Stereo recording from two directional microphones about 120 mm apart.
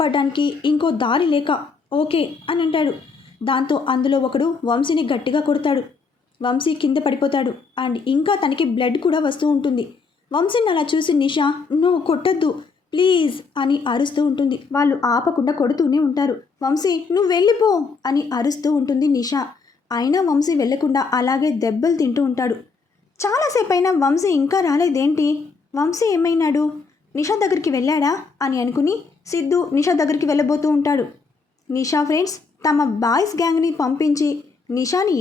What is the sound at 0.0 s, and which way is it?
A woman's voice, 45° left (ahead or behind).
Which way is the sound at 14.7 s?
25° left (ahead or behind).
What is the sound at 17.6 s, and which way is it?
A woman's voice, 35° left (ahead or behind).